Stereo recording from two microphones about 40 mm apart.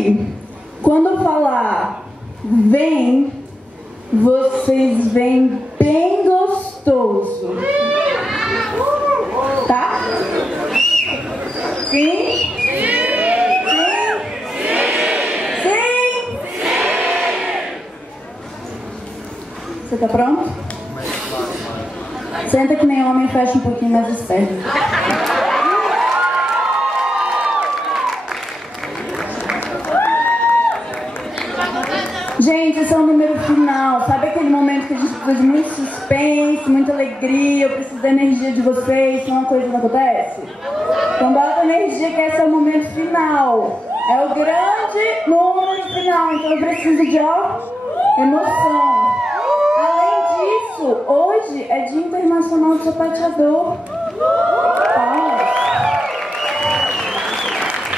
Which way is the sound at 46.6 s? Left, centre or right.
Left.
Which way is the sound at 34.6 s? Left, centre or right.
Left.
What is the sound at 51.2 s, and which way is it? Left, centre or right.
A woman's voice, left.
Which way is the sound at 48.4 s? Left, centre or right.
Right.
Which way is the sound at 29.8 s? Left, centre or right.
Left.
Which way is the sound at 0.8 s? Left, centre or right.
Left.